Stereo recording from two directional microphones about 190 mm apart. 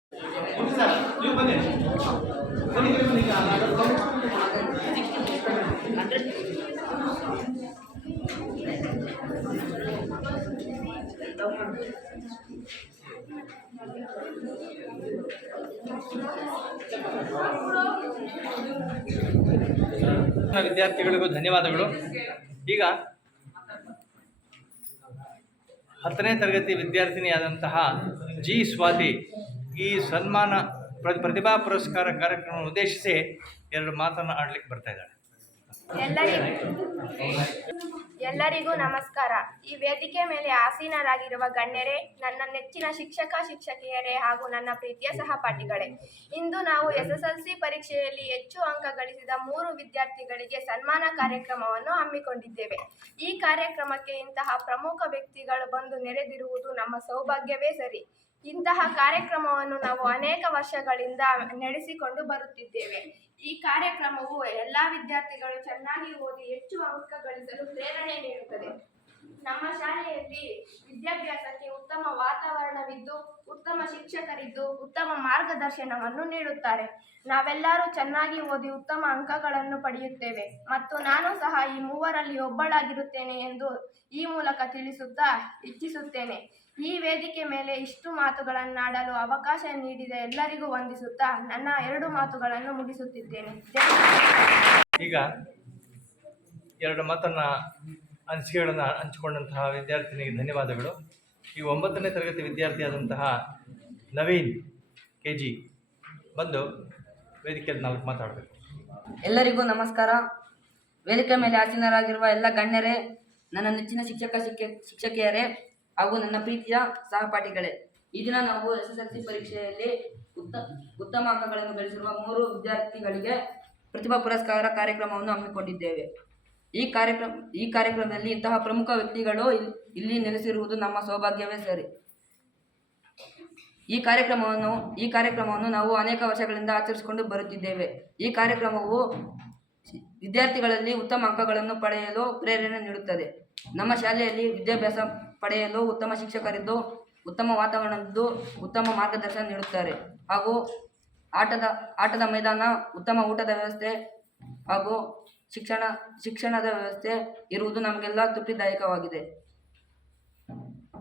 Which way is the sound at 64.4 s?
10° left (ahead or behind).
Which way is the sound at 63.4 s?
30° left (ahead or behind).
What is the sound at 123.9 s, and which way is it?
Speech, 15° left (ahead or behind).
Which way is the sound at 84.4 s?
5° right (ahead or behind).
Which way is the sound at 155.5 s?
Centre (ahead or behind).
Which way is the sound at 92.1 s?
5° right (ahead or behind).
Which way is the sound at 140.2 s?
Centre (ahead or behind).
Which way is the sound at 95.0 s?
5° left (ahead or behind).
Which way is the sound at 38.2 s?
5° right (ahead or behind).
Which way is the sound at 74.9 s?
Centre (ahead or behind).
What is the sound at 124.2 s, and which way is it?
A woman's voice, centre (ahead or behind).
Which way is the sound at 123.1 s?
50° left (ahead or behind).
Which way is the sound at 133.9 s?
Centre (ahead or behind).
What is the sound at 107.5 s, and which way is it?
A man's voice, 10° left (ahead or behind).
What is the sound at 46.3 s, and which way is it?
A woman's voice, 15° right (ahead or behind).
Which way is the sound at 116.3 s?
10° right (ahead or behind).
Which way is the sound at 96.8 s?
5° left (ahead or behind).